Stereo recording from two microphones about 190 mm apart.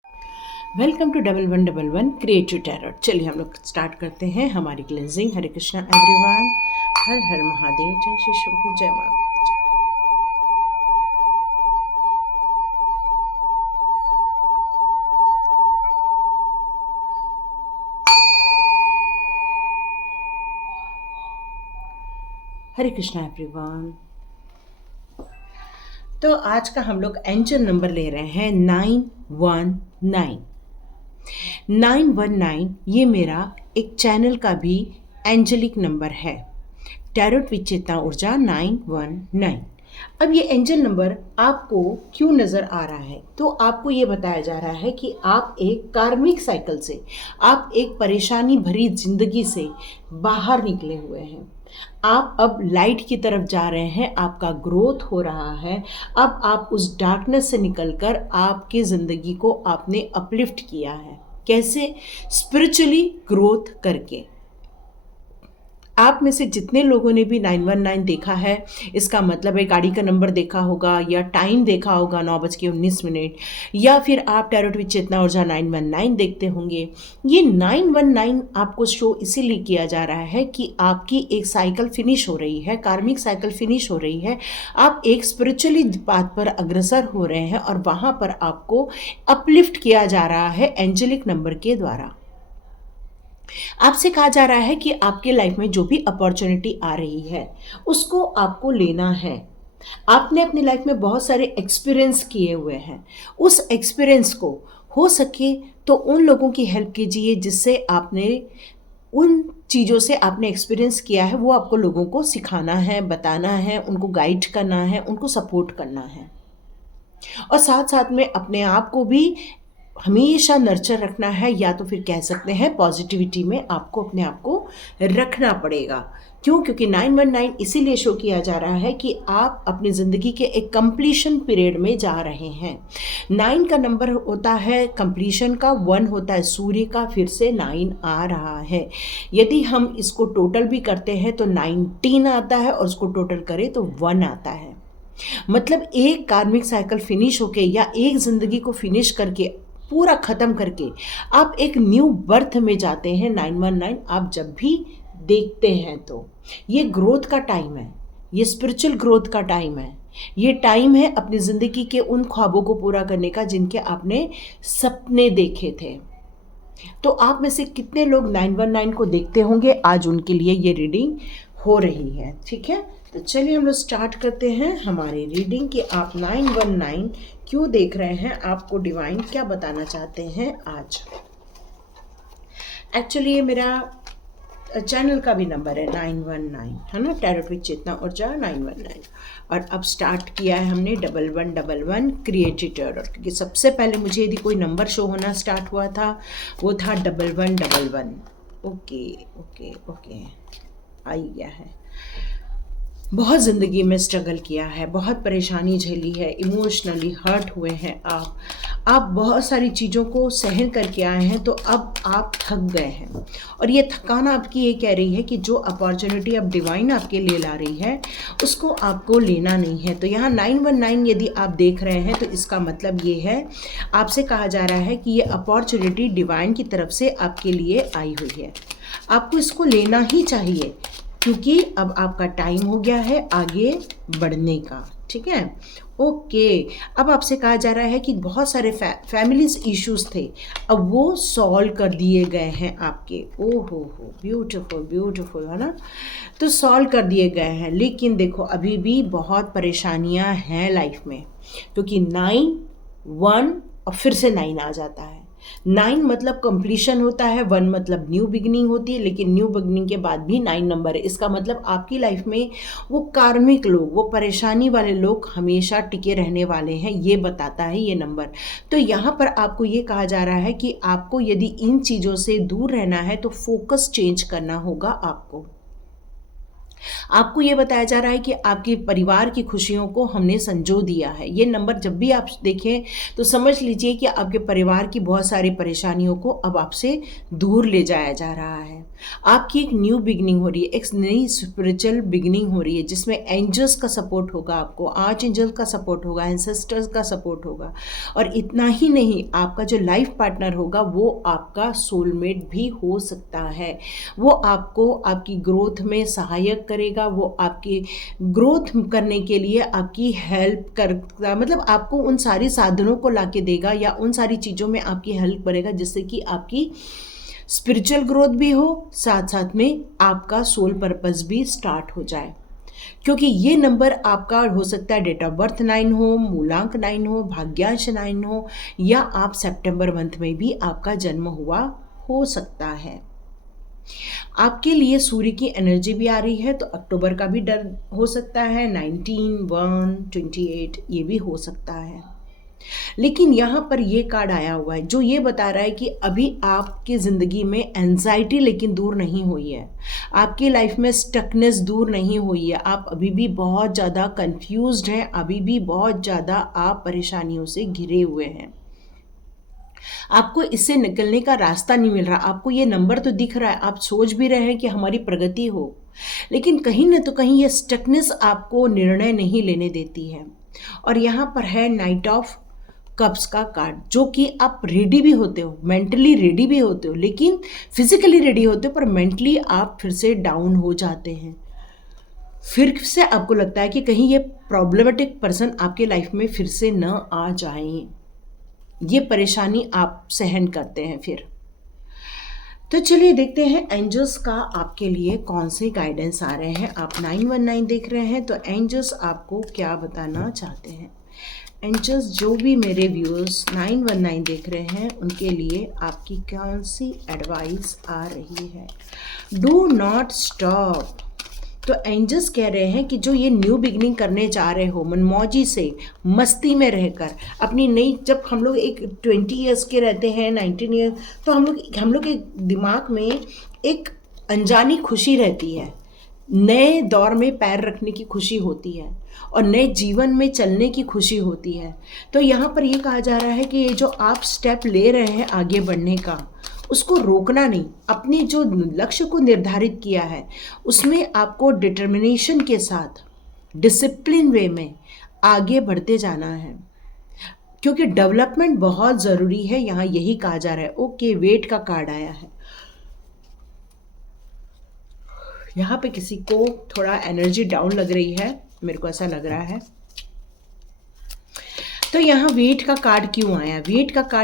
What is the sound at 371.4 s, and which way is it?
Speech, 50° left (ahead or behind).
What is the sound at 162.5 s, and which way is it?
A woman's voice, 40° left (ahead or behind).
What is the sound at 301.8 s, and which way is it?
Speech, 40° left (ahead or behind).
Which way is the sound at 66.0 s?
40° left (ahead or behind).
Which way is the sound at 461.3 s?
55° left (ahead or behind).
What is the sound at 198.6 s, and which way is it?
Speech, 50° left (ahead or behind).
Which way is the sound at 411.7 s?
55° left (ahead or behind).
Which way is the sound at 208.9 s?
55° left (ahead or behind).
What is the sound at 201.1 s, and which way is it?
Speech, 55° left (ahead or behind).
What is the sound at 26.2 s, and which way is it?
A woman's voice, 55° left (ahead or behind).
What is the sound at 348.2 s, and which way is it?
Speech, 45° left (ahead or behind).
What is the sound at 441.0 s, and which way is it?
Speech, 50° left (ahead or behind).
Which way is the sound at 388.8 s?
45° left (ahead or behind).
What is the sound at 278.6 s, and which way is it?
Speech, 50° left (ahead or behind).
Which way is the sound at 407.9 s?
55° left (ahead or behind).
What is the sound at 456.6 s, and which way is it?
Speech, 55° left (ahead or behind).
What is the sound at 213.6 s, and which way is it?
Speech, 50° left (ahead or behind).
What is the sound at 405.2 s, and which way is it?
Speech, 55° left (ahead or behind).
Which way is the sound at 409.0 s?
55° left (ahead or behind).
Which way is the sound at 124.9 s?
45° left (ahead or behind).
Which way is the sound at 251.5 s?
30° left (ahead or behind).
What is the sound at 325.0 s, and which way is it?
Speech, 45° left (ahead or behind).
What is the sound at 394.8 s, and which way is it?
Speech, 50° left (ahead or behind).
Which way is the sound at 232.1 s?
55° left (ahead or behind).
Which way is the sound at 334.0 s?
50° left (ahead or behind).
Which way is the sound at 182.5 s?
45° left (ahead or behind).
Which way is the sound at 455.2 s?
50° left (ahead or behind).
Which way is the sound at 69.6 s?
40° left (ahead or behind).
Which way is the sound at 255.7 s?
35° left (ahead or behind).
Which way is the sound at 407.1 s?
30° left (ahead or behind).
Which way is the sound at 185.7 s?
55° left (ahead or behind).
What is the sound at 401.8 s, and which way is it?
Speech, 55° left (ahead or behind).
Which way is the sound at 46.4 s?
35° left (ahead or behind).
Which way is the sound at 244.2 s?
55° left (ahead or behind).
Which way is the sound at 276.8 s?
50° left (ahead or behind).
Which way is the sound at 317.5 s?
50° left (ahead or behind).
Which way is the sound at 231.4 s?
55° left (ahead or behind).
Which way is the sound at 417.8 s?
40° left (ahead or behind).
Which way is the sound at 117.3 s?
35° left (ahead or behind).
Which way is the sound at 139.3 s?
35° left (ahead or behind).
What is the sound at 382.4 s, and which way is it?
Speech, 50° left (ahead or behind).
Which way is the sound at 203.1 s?
45° left (ahead or behind).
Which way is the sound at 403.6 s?
55° left (ahead or behind).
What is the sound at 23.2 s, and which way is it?
Speech, 30° left (ahead or behind).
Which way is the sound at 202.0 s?
55° left (ahead or behind).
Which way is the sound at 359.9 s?
50° left (ahead or behind).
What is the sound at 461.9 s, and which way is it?
Speech, 55° left (ahead or behind).